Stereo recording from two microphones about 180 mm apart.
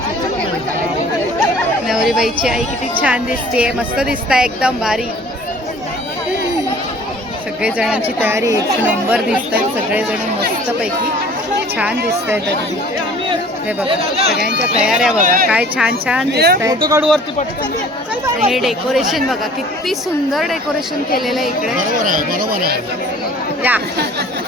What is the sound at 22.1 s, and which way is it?
Speech, 50° right (ahead or behind).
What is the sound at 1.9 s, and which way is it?
A woman's voice, centre (ahead or behind).